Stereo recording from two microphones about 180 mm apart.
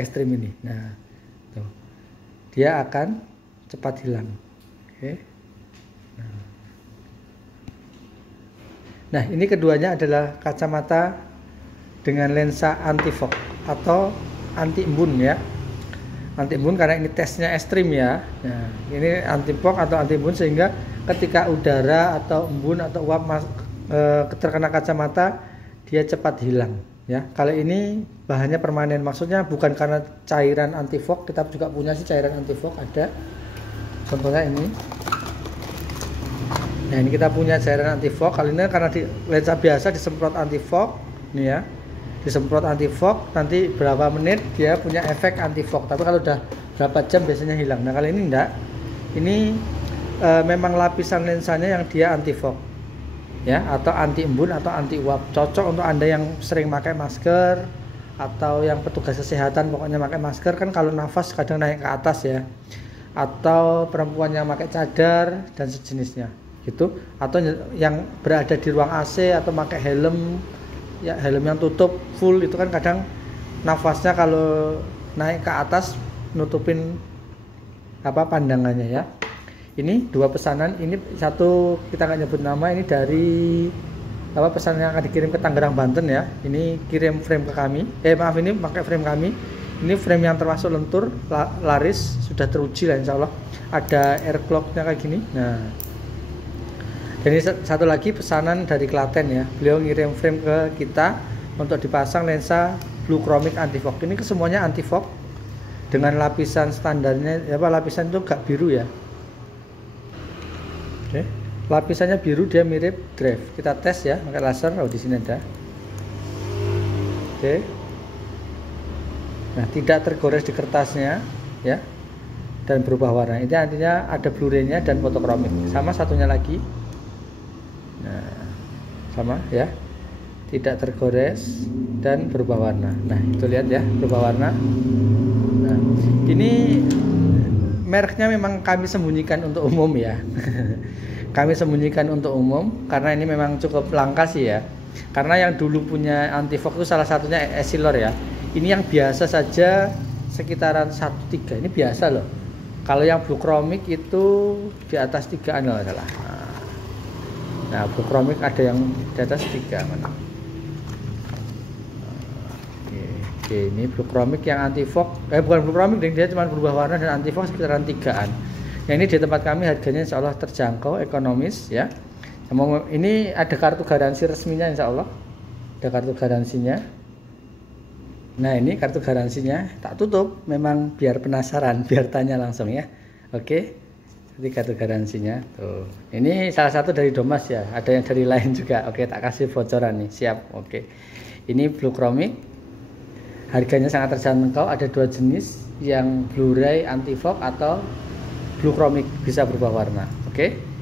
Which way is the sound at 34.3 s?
10° left (ahead or behind).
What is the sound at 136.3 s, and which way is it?
A man's voice, centre (ahead or behind).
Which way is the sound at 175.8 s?
15° left (ahead or behind).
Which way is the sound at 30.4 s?
15° left (ahead or behind).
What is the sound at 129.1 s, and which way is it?
A man's voice, 5° right (ahead or behind).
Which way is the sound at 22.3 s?
5° left (ahead or behind).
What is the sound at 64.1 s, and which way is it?
Speech, 15° left (ahead or behind).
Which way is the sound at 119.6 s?
5° right (ahead or behind).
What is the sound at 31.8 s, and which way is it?
Speech, 35° left (ahead or behind).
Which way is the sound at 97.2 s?
Centre (ahead or behind).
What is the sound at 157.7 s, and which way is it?
Speech, 10° left (ahead or behind).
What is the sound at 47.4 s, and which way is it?
Speech, 10° left (ahead or behind).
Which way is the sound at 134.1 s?
Centre (ahead or behind).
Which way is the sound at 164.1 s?
5° left (ahead or behind).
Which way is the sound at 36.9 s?
Centre (ahead or behind).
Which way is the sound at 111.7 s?
5° left (ahead or behind).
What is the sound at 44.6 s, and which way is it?
Speech, 10° left (ahead or behind).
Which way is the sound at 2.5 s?
5° left (ahead or behind).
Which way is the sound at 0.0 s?
10° left (ahead or behind).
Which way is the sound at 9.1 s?
Centre (ahead or behind).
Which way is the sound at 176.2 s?
10° right (ahead or behind).